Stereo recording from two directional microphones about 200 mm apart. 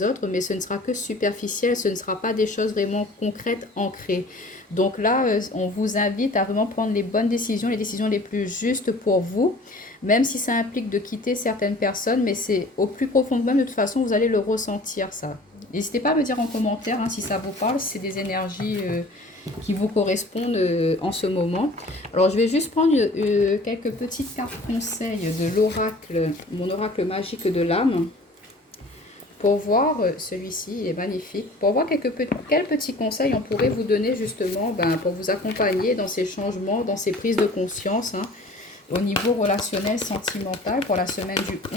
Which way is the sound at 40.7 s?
35° left (ahead or behind).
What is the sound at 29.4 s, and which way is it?
Speech, 45° left (ahead or behind).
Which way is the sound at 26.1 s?
30° left (ahead or behind).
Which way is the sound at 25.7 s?
50° left (ahead or behind).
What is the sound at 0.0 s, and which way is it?
A woman's voice, 40° left (ahead or behind).